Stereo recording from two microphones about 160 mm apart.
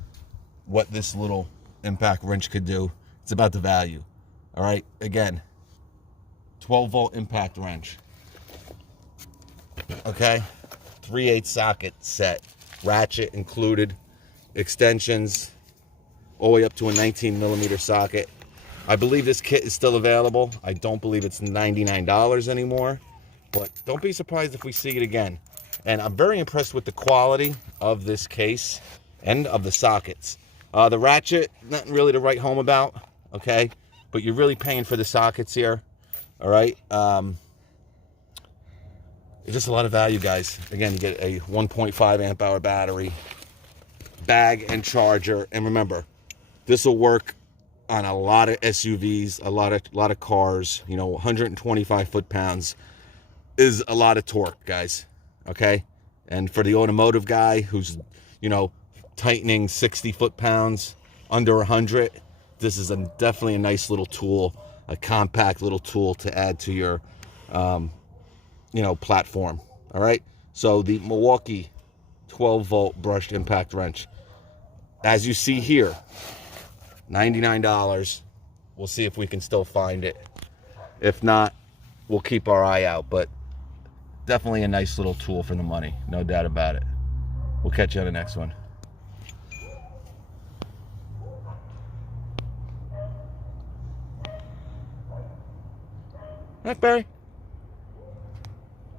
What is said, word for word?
what this little impact wrench could do. It's about the value. All right, again, twelve volt impact wrench. Okay, three eighths socket set, ratchet included, extensions all the way up to a nineteen millimeter socket. I believe this kit is still available. I don't believe it's ninety-nine dollars anymore, but don't be surprised if we see it again. And I'm very impressed with the quality of this case and of the sockets. Uh, the ratchet, nothing really to write home about, okay? But you're really paying for the sockets here, all right? Um, it's just a lot of value, guys. Again, you get a one point five amp hour battery, bag and charger. And remember, this will work on a lot of S U Vs, a lot of, lot of cars. You know, one hundred twenty-five foot-pounds is a lot of torque, guys, okay? And for the automotive guy who's, you know, tightening sixty foot-pounds under one hundred, this is a, definitely a nice little tool, a compact little tool to add to your, um, you know, platform. All right. So the Milwaukee twelve volt brushed impact wrench, as you see here, ninety-nine dollars. We'll see if we can still find it. If not, we'll keep our eye out. But definitely a nice little tool for the money, no doubt about it. We'll catch you on the next one. Back, Barry.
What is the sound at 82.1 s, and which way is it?
Speech, 5° left (ahead or behind).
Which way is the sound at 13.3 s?
70° left (ahead or behind).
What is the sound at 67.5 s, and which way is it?
Speech, 45° left (ahead or behind).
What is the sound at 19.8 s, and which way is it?
Speech, 55° left (ahead or behind).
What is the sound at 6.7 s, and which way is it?
A man's voice, 55° left (ahead or behind).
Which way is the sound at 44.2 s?
70° left (ahead or behind).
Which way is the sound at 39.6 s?
45° left (ahead or behind).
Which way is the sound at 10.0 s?
50° left (ahead or behind).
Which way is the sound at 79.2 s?
55° left (ahead or behind).